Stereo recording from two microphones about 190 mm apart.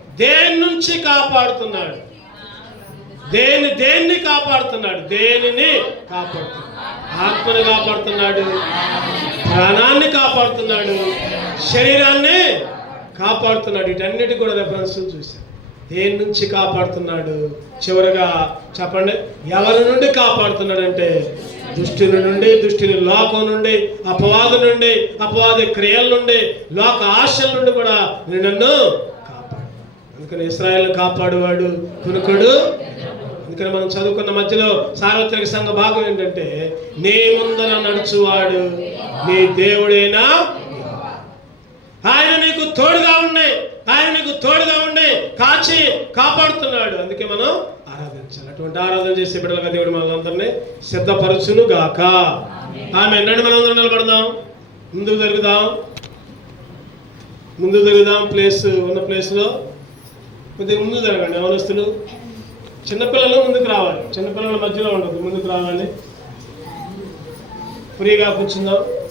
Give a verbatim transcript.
దేని నుంచి కాపాడుతున్నాడు? దేని దేన్ని కాపాడుతున్నాడు? దేనిని కాపాడుతున్నాడు? ఆత్మని కాపాడుతున్నాడు, ప్రాణాన్ని కాపాడుతున్నాడు, శరీరాన్ని కాపాడుతున్నాడు. వీటన్నిటి కూడా రెఫరెన్స్ చూశాను. దేని నుంచి కాపాడుతున్నాడు? చివరగా చెప్పండి, ఎవరి నుండి కాపాడుతున్నాడు అంటే దుష్టుని నుండి, దుష్టుని లోకం నుండి, అపవాదు నుండి, అపవాది క్రియల నుండి, లోక ఆశల నుండి కూడా నేను నన్ను కాపాడు. అందుకని ఇశ్రాయేలు కాపాడువాడు కునుకడు. అందుకని మనం చదువుకున్న మధ్యలో సార్వత్రిక సంఘ భాగం ఏంటంటే, నీ ముందర నడుచువాడు నీ దేవుడైనా, ఆయన నీకు తోడుగా ఉండే, ఆయన నీకు తోడుగా ఉండి కాచి కాపాడుతున్నాడు. అందుకే మనం ఆరాధించాలి. అటువంటి ఆరాధన చేసే బిడ్డలుగా దేవుడు మనందరినీ సిద్ధపరచును గాక. ఆమె రండి, మనం అందరం నిలబడదాం, ముందుకు జరుగుదాం, ముందుకు జరుగుదాం. ప్లేస్ ఉన్న ప్లేస్లో కొద్దిగా ముందు జరగండి. యవనస్తులు, చిన్నపిల్లలు ముందుకు రావాలి, చిన్నపిల్లల మధ్యలో ఉండదు, ముందుకు రావాలి. ఫ్రీగా కూర్చుందాం.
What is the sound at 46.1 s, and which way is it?
A man's voice, 65° right (ahead or behind).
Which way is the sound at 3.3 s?
65° right (ahead or behind).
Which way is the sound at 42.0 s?
65° right (ahead or behind).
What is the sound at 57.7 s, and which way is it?
A man's voice, 70° right (ahead or behind).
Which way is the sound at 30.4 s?
65° right (ahead or behind).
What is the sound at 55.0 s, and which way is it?
A man's voice, 65° right (ahead or behind).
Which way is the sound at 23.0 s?
65° right (ahead or behind).